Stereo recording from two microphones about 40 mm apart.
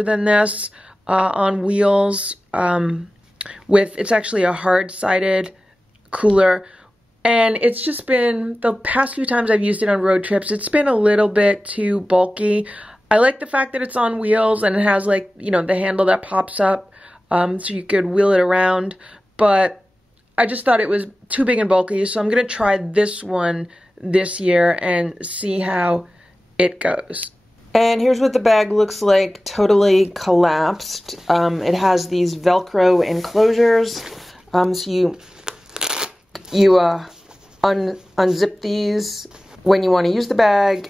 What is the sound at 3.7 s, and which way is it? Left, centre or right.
Speech, right.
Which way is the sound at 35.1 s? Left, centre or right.
Centre.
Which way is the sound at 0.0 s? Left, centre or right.
Right.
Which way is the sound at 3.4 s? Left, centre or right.
Right.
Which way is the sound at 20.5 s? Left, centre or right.
Right.